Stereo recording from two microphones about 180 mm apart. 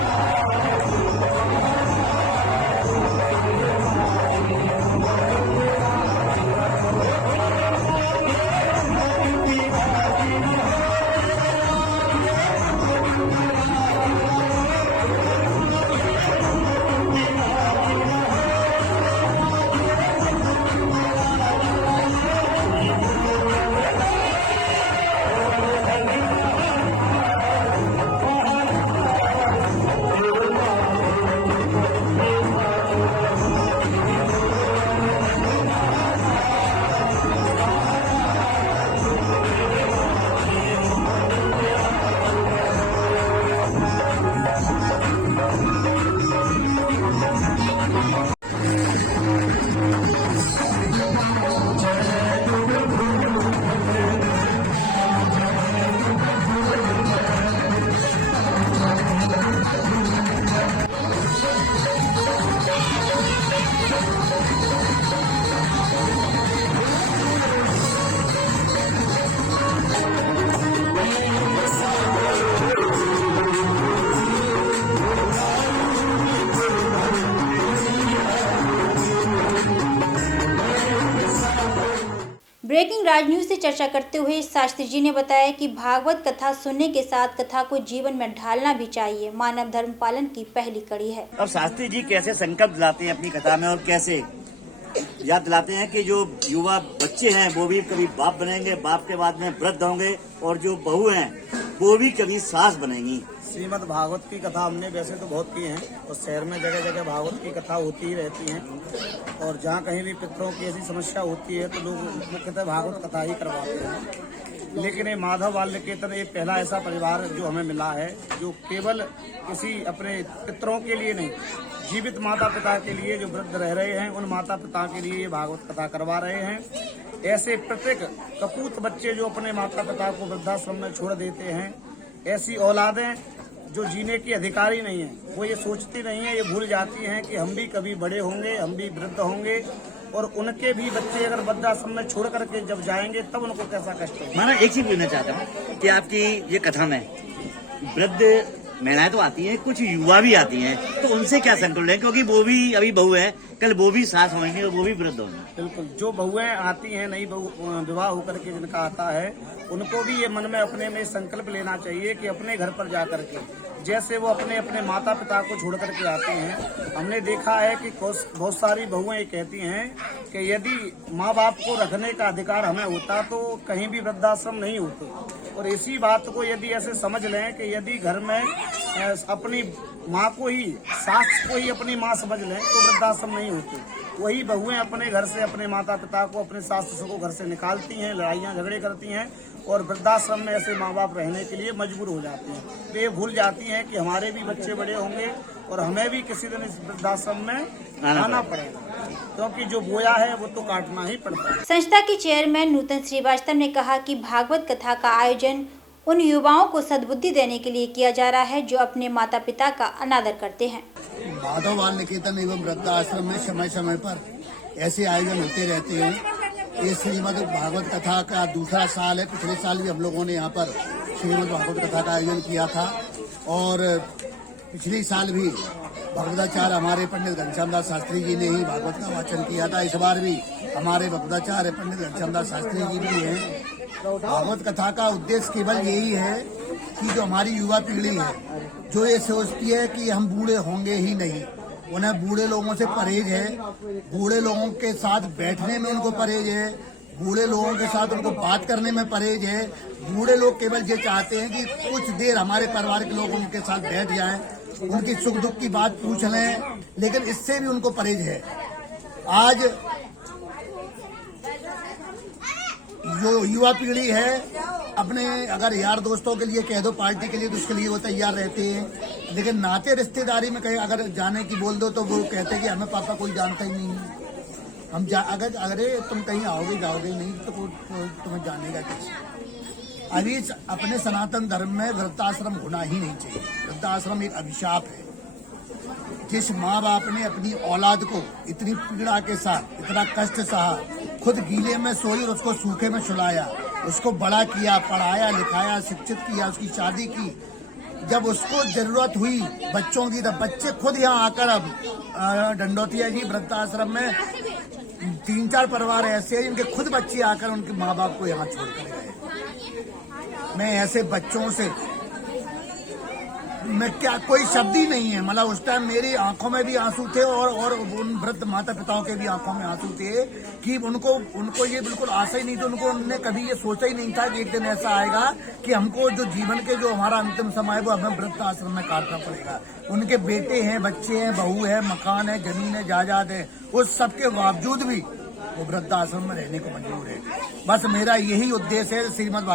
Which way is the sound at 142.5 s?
10° right (ahead or behind).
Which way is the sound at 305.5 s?
15° right (ahead or behind).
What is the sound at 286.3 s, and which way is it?
Speech, 20° right (ahead or behind).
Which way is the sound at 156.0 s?
10° right (ahead or behind).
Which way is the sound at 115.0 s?
10° right (ahead or behind).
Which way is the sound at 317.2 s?
15° right (ahead or behind).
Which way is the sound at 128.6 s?
10° right (ahead or behind).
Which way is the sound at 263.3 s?
20° right (ahead or behind).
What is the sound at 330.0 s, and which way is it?
A man's voice, 10° right (ahead or behind).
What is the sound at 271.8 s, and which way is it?
Speech, 20° right (ahead or behind).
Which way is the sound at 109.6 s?
15° right (ahead or behind).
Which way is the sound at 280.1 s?
20° right (ahead or behind).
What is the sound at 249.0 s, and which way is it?
A man's voice, 15° right (ahead or behind).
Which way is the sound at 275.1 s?
20° right (ahead or behind).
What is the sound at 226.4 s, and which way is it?
A man's voice, 20° right (ahead or behind).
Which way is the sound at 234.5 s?
20° right (ahead or behind).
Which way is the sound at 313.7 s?
15° right (ahead or behind).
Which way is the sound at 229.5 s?
20° right (ahead or behind).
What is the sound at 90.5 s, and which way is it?
A man's voice, centre (ahead or behind).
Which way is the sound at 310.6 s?
15° right (ahead or behind).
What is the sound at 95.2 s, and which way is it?
A man's voice, 20° right (ahead or behind).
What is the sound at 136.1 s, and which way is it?
Speech, 10° right (ahead or behind).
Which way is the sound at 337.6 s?
10° right (ahead or behind).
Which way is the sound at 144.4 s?
70° right (ahead or behind).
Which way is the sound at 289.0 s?
20° right (ahead or behind).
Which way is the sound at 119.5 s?
10° right (ahead or behind).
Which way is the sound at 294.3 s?
20° right (ahead or behind).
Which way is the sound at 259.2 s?
15° right (ahead or behind).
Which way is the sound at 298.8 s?
20° right (ahead or behind).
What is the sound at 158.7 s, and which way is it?
Speech, 10° right (ahead or behind).